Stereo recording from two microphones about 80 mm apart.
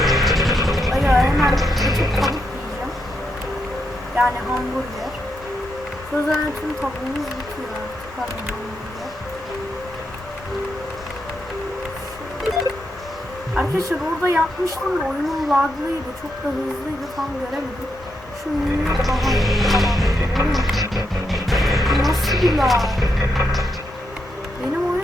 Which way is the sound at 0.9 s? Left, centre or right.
Centre.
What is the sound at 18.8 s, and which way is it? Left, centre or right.
Speech, centre.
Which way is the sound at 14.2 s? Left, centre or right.
Right.